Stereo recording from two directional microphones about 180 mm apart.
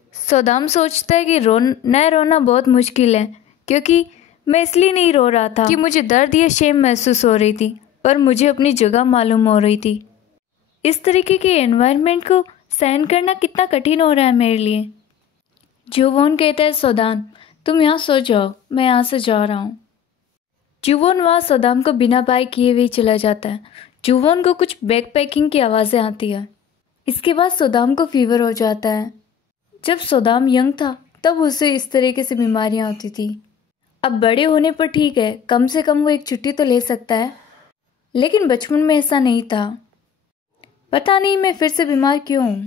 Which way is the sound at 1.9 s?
35° left (ahead or behind).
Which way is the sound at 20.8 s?
35° left (ahead or behind).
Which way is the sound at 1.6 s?
20° left (ahead or behind).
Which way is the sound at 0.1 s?
40° left (ahead or behind).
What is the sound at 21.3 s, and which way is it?
A woman's voice, 30° left (ahead or behind).